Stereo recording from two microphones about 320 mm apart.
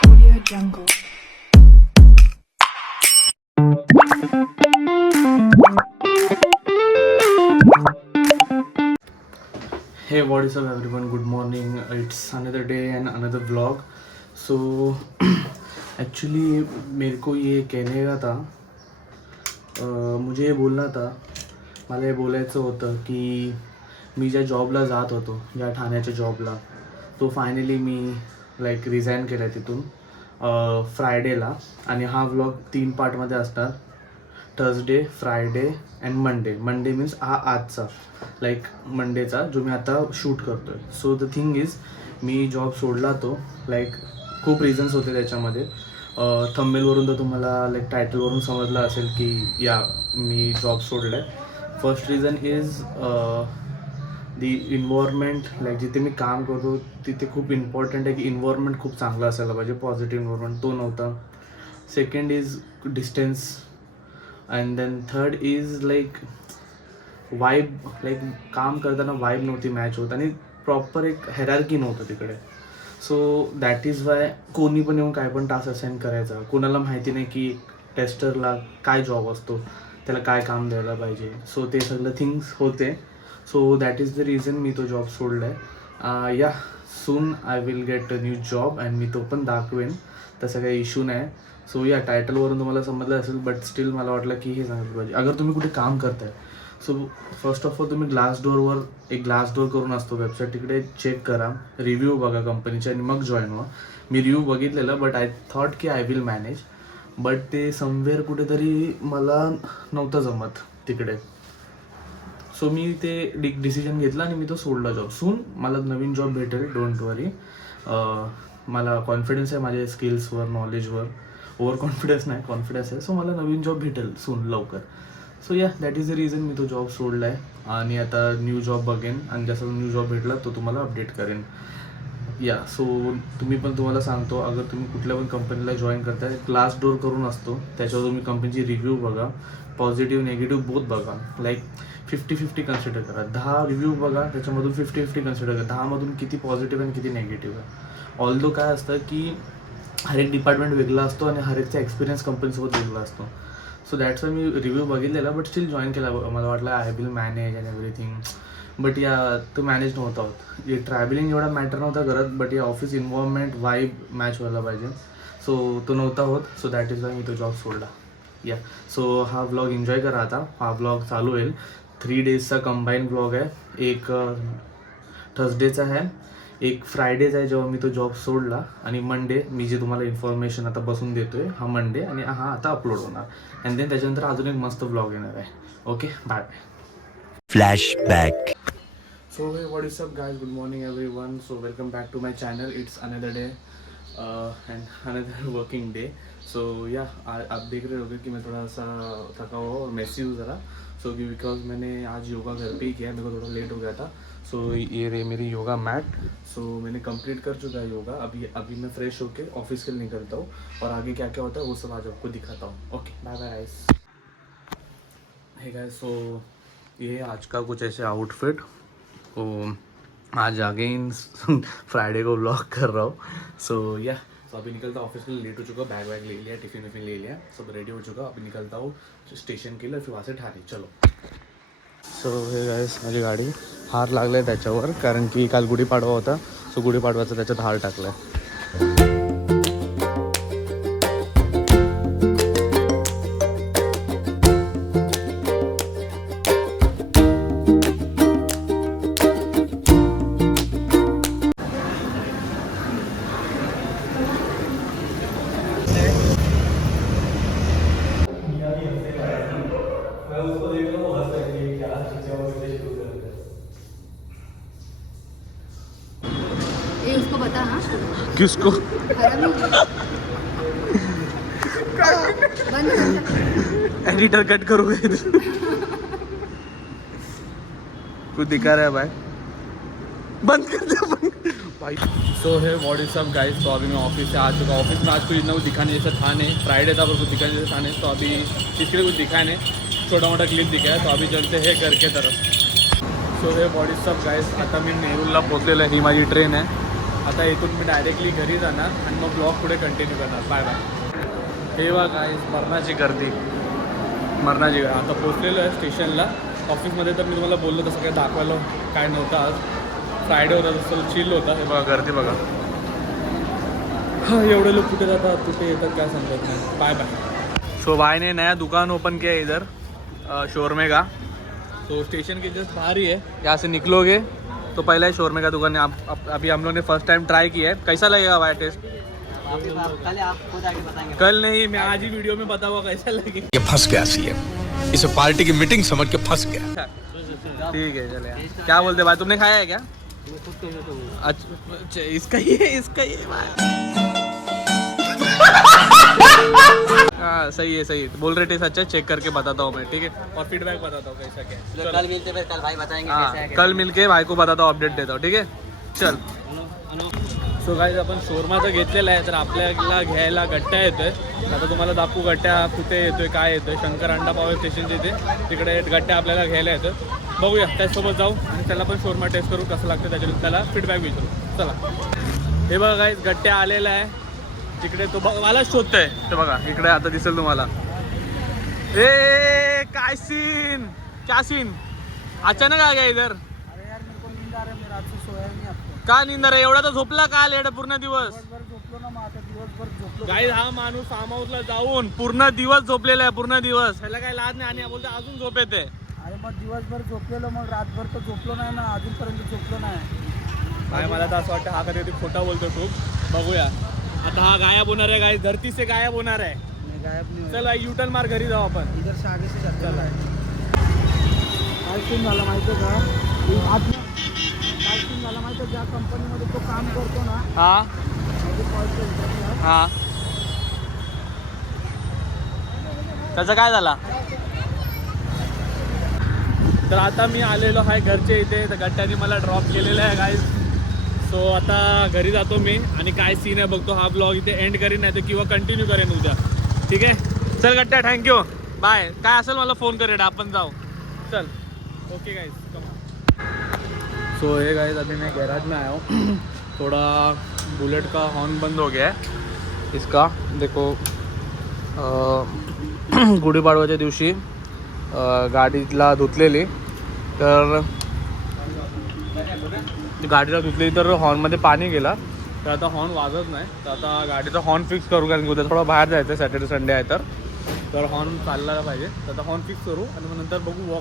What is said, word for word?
Audio Jungle. Hey, what is up everyone, good morning. It's another day and another vlog. So actually मेरे को ये कहने का था, uh, मुझे ये बोलना था, मला हे बोलायचं होतं की मी ज्या जॉबला जात होतो, ज्या ठाण्याच्या जॉबला, तो फायनली मी लाईक रिझाईन केला आहे तिथून फ्रायडेला. आणि हा व्लॉग तीन पार्टमध्ये असणार, Thursday, Friday and Monday. Monday means हा आजचा, लाईक मंडेचा जो मी आता शूट करतो आहे. So the thing is, me job सोडला तो, लाईक खूप रिझन्स होते त्याच्यामध्ये. थंबनेलवरून तर तुम्हाला लाईक टायटलवरून समजलं असेल की या मी जॉब सोडला आहे. First reason is the environment, like जिथे मी काम करतो तिथे खूप इम्पॉर्टंट आहे की इन्व्हायरमेंट खूप चांगला असायला पाहिजे, पॉझिटिव्ह इन्व्हायरमेंट, तो नव्हता. Second is distance, and then third is like vibe, like काम करताना वाईब नव्हती मॅच होत आणि प्रॉपर एक हेरार्की नव्हतं तिकडे. सो दॅट इज वाय कोणी पण येऊन काय पण टास्क असाईन करायचा, कोणाला माहिती नाही की टेस्टरला काय जॉब असतो, त्याला काय काम द्यायला पाहिजे. सो ते सगळं थिंग्स होते. So that is the reason मी तो जॉब सोडला आहे. या सून I will get a new job and मी तो पण दाखवेन, तसं काही इश्यू नाही. सो या टायटलवरून तुम्हाला समजलं असेल, बट स्टील मला वाटलं की हे सांगितलं पाहिजे. अगर तुम्ही कुठे काम करताय, सो फर्स्ट ऑफ ऑल तुम्ही ग्लास डोअरवर एक ग्लास डोअर करून असतो वेबसाईट, तिकडे चेक करा, रिव्ह्यू बघा कंपनीचे आणि मग जॉईन व्हा. मी रिव्ह्यू बघितलेला, बट आय थॉट की आय विल मॅनेज, बट ते समवेअर कुठेतरी मला नव्हतं जमत तिकडे. सो मी ते डि डिसिजन घेतला आणि मी तो सोडला जॉब. सून मला नवीन जॉब भेटेल, डोंट वरी. मला कॉन्फिडन्स आहे माझ्या स्किल्सवर, नॉलेजवर. ओव्हर कॉन्फिडन्स नाही, कॉन्फिडन्स आहे. सो मला नवीन जॉब भेटेल सून, लवकर. सो या दॅट इज द रिझन मी तो जॉब सोडला आहे आणि आता न्यू जॉब बघेन, आणि जसं न्यू जॉब भेटला तो तुम्हाला अपडेट करेन. या सो तुम्ही पण तुम्हाला सांगतो, अगर तुम्ही कुठल्या पण कंपनीला जॉईन करताय, ग्लास डोअर करून असतो, त्याच्यावर तुम्ही कंपनीची रिव्ह्यू बघा, पॉझिटिव्ह निगेटिव्ह बोथ बघा. लाईक फिफ्टी फिफ्टी कन्सिडर करा. दहा रिव्ह्यू बघा, त्याच्यामधून फिफ्टी फिफ्टी कन्सिडर करा, दहामधून किती पॉझिटिव्ह आणि किती निगेटिव्ह आहे. ऑल्दो काय असतं की हर एक डिपार्टमेंट वेगळा असतो आणि हर एकचा एक्सपिरियन्स कंपनीसोबत वेगळा असतो. So that's why me review बघितलेला, बट स्टील जॉईन केला. मला वाटलं I will manage and everything, but या तो मॅनेज नव्हता होत. हे ट्रॅव्हलिंग एवढा मॅटर नव्हता करत, बट या ऑफिस इन्व्हायरमेंट, वाईब मॅच व्हायला पाहिजे. सो तो नव्हता होत. सो दॅट इज वाय मी तो जॉब सोडला. या सो हा ब्लॉग एन्जॉय करा. आता हा ब्लॉग चालू होईल, थ्री डेजचा कंबाईन ब्लॉग आहे. एक थर्सडेचा आहे, एक फ्रायडेचा आहे जेव्हा मी तो जॉब सोडला, आणि मंडे मी जे तुम्हाला इन्फॉर्मेशन आता बसून देतो आहे, हा मंडे, आणि हा आता अपलोड होणार. अँड देन त्याच्यानंतर अजून एक मस्त ब्लॉग येणार आहे. Okay, bye bye. Flashback. So हे what is up guys, good morning everyone. So welcome back to my channel. It's another day end another working day. So या आप देख रहे होगे कि मैं थोड़ा सा थका हुआ और मेसी हूँ ज़रा. सो बिकॉज मैंने आज योगा घर पे ही किया, मेरे को थोड़ा लेट हो गया था. सो so, ये रही मेरी योगा मैट. सो so, मैंने कंप्लीट कर चुका है योगा. अभी अभी मैं फ्रेश होके ऑफिस के लिए निकलता हूँ, और आगे क्या क्या होता है वो सब आज आपको दिखाता हूँ. Okay, bye bye guys. Hey guys, so ये आज का कुछ ऐसे आउटफिट. तो आज अगेन फ्राइडे को व्लॉग कर रहा हूँ. सो या सो अभी निकलता हूँ ऑफिस के लिए. लेट हो चुका, बैग वैग ले लिया, टिफिन विफिन ले लिया, सब रेडी हो चुका. अभी निकलता हूँ स्टेशन के लिए, फिर वहाँ से ठाणे. चलो. सो हे गाइस, माझी गाडी हार लागला आहे त्याच्यावर, कारण की काल गुढीपाडवा होता. सो गुढीपाडवाचा त्याच्यात हार टाकला आहे. उसको बता हाँ किसको एडिटर कट करोगे कुछ दिखा रहा है भाई बंद कर दे बंद भाई। सो है व्हाट इज अप गाइस। तो अभी मैं ऑफिस से आ चुका। ऑफिस में आज कुछ इतना कुछ दिखाने जैसा था नहीं। फ्राइडे था पर कुछ दिखाने जैसा था नहीं। तो अभी इसके लिए कुछ दिखाया नहीं, छोटा मोटा क्लिप दिखा है। तो अभी चलते हैं घर के तरफ। So hey what is up guys. आता मी नेरूलला पोहोचलेलो आहे। ही माझी ट्रेन आहे। आता इथून मी डायरेक्टली घरी जाणार आणि मग ब्लॉग पुढे कंटिन्यू करणार। Bye bye. हे बघा गाइस मरणाची गर्दी मरणाची गर्दी। आता पोहोचलेलो आहे स्टेशनला। ऑफिसमध्ये तर मी तुम्हाला बोललो तसं काय दाखवायला काय नव्हतं। आज फ्रायडे होता तसं चिल होता। हे बघा गर्दी बघा। हाँ एवढे लोग कुठे जातात कुठे येतात काय समजत नाही। Bye bye. सो भाई ने नया दुकान ओपन किया इधर शोरमे का। तो स्टेशन के जस्ट बाहर ही है। यहाँ से निकलोगे तो पहला ही शोरमे का दुकान है। आप, आप अभी हम लोग ने फर्स्ट टाइम ट्राई किया है। कैसा लगेगा भाई टेस्ट? कल आपको जाके बताएंगे। कल नहीं मैं आज ही वीडियो में बताऊंगा कैसा लगेगा। ये फंस गया सी है इसे पार्टी की मीटिंग समझ के फंस गया। ठीक है चले। क्या बोलते भाई तुमने खाया है क्या? अच्छा इसका ये इसका ये हाँ सही है सही है। बोल रहे टेस्ट अच्छा चेक करके बताता हूँ मैं। ठीक है और फीडबैक बताता हूँ कैसा क्या। कल मिलते हैं कल भाई बताएंगे कैसा है। कल मिलके भाई को बताता हूँ अपडेट देता हूँ। ठीक है चल। सो गाइस आपण शोरमाचं घेतलेलं आहे तर आपल्याला घ्यायला गट्ट्या येतोय। आता तुम्हाला दाखवू गट्ट्या कुठे येतोय काय येतोय। शंकर अंडा पावर स्टेशनच्या इथे तिकडे गट्ट्या आपल्याला घ्यायला येतोय। बघूया त्याच्यासोबत जाऊ आणि त्याला पण शोरमा टेस्ट करू कसं लागतं त्याच्यावर त्याला फीडबॅक विचारू। चला हे बघा गाइस गट्ट्या आलेला आहे तिकडे। तो मला शोधतोय ते बघा इकडे आता दिसेल तुम्हाला। ए काय सीन क्या सीन अचानक आ गया इधर। अरे यार मेरे को नींद आ रहा है। मैं रात से सोया नहीं। आपको का नींद आ रहा है? एवढा तर झोपला का लेट पूर्ण दिवस? झोपलो ना आता दिवसभर झोपलो। गाइस हा माणूस फार्म हाऊसला जाऊन पूर्ण दिवस झोपलेला आहे पूर्ण दिवस। ह्याला काय लाज नाही आणि बोलतो अजून झोप येते। अरे मग दिवसभर झोपलेलो मग रातभर तर झोपलो नाही ना अजूनपर्यंत झोपलो नाही। काय मला तर असं वाटतं हा कधी खोटा बोलतो खूप। बघूया आता हा गायब होणार आहे गाइस धरती से गायब होणार आहे। गायब नाही चल भाई यूटर्न मार घरी जाऊ आपण। इधर से आगे से चल आहे। काय सीन झाला माहिती का? आज काय सीन झाला माहिती ज्या कंपनीमध्ये तो काम करतो ना हां हां त्याचं काय झाला? तर आता मी आलेलो आहे घरचे इथे। तर गट्ट्याने मला ड्रॉप केलेलं आहे गाइस। सो आता घरी जातो मी आणि काय सीन आहे बघतो। हा ब्लॉग इथे एंड करीन नाही तर किंवा कंटिन्यू करेन उद्या। ठीक आहे चल गट्ट्या थँक्यू बाय। काय असेल मला फोन करेन आपण जाऊ चल। Okay guys come. सो ये गाइस अभी मैं गैराज में आया हूँ। थोड़ा बुलेट का हॉर्न बंद हो गया है इसका। देखो गुढीपाडव्याच्या दिवशी गाडीला धुतलेली तर गाडीला धुतलेली तर हॉर्नमध्ये पाणी गेला तर आता हॉर्न वाजत नाही। तर आता गाडीचा हॉर्न फिक्स करू कारण की उद्या थोडा बाहेर जायचं आहे सॅटर्डे संडे आहे तर तर हॉर्न चालला पाहिजे। तर आता हॉर्न फिक्स करू आणि मग नंतर बघू वॉक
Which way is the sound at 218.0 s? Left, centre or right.
Centre.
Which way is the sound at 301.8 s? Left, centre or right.
Centre.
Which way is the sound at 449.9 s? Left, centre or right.
Centre.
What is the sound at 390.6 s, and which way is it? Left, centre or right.
Speech, centre.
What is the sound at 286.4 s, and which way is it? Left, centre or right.
Speech, centre.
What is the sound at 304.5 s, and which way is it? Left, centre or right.
Speech, centre.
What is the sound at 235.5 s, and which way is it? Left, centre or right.
Speech, centre.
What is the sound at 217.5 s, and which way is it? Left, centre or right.
Speech, centre.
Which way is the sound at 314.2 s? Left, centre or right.
Centre.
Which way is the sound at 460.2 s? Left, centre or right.
Centre.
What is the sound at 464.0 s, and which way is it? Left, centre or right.
Speech, centre.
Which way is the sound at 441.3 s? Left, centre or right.
Centre.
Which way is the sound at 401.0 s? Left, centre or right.
Centre.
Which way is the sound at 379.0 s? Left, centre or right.
Centre.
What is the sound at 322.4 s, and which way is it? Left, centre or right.
A man's voice, centre.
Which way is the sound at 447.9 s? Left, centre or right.
Centre.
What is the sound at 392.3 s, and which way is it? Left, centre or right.
Speech, centre.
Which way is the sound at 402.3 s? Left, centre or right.
Centre.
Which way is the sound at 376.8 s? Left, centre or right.
Centre.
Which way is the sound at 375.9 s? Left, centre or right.
Centre.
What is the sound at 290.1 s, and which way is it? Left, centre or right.
Speech, centre.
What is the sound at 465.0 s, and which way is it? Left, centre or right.
A man's voice, centre.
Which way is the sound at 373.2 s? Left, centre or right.
Centre.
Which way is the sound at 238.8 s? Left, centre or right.
Centre.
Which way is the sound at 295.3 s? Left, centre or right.
Centre.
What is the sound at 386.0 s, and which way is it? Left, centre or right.
Speech, centre.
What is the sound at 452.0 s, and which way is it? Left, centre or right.
A man's voice, centre.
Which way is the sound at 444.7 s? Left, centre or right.
Centre.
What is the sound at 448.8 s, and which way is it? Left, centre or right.
Speech, centre.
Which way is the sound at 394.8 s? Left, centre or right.
Centre.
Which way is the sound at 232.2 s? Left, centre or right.
Centre.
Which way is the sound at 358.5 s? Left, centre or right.
Centre.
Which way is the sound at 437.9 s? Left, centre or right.
Centre.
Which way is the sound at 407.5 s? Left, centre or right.
Centre.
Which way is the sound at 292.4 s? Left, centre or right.
Right.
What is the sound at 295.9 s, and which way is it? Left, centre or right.
Speech, centre.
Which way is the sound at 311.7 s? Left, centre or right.
Centre.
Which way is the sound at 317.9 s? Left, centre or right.
Centre.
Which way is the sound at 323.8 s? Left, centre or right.
Centre.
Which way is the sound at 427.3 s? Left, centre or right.
Centre.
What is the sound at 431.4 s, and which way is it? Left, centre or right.
Speech, centre.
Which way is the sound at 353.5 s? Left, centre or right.
Centre.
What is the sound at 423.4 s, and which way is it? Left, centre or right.
Speech, centre.